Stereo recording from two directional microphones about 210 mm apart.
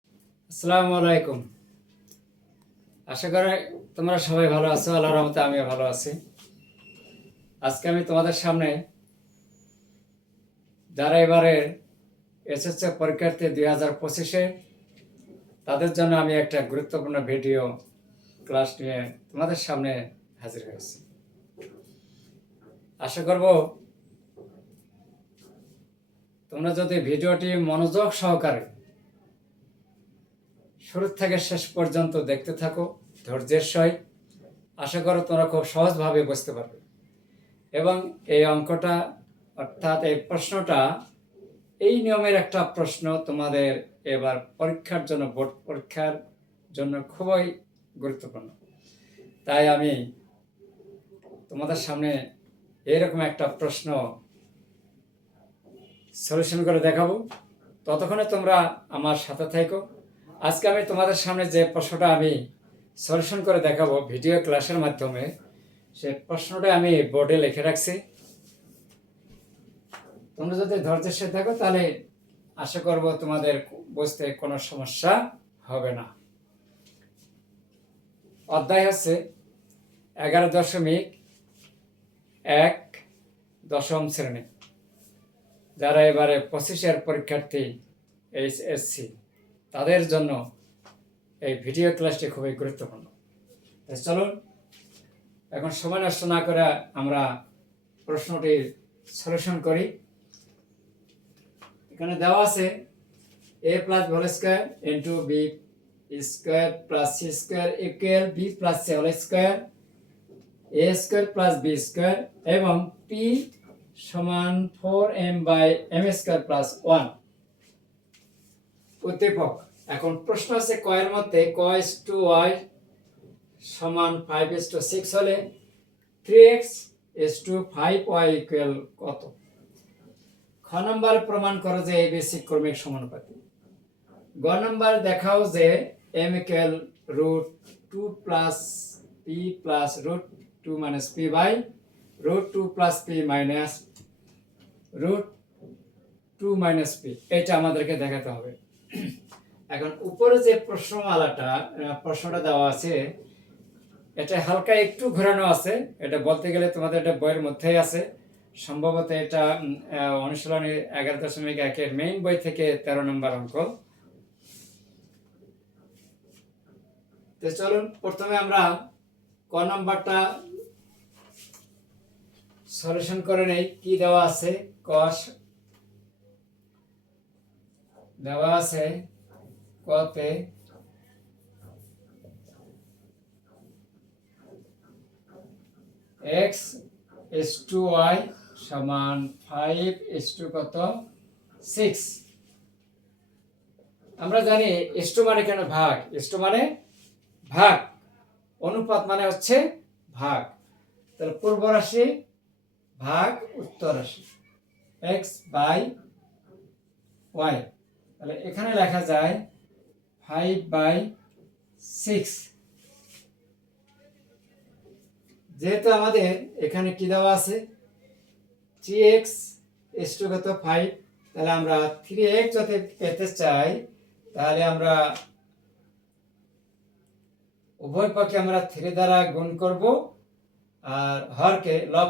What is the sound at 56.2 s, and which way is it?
Speech, 10° right (ahead or behind).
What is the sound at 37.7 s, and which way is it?
Speech, 5° left (ahead or behind).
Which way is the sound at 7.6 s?
5° right (ahead or behind).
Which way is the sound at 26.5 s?
Centre (ahead or behind).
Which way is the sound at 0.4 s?
5° left (ahead or behind).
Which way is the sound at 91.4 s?
10° right (ahead or behind).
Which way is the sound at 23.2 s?
Centre (ahead or behind).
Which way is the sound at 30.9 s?
Centre (ahead or behind).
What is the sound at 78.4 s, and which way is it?
Speech, 15° right (ahead or behind).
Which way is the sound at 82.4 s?
5° right (ahead or behind).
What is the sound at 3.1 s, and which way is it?
Speech, 5° right (ahead or behind).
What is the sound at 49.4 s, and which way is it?
Speech, centre (ahead or behind).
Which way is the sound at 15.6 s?
Centre (ahead or behind).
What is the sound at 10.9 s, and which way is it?
Speech, 5° right (ahead or behind).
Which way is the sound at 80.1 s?
10° right (ahead or behind).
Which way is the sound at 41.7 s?
5° right (ahead or behind).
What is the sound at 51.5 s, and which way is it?
Speech, centre (ahead or behind).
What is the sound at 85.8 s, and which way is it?
Speech, 5° right (ahead or behind).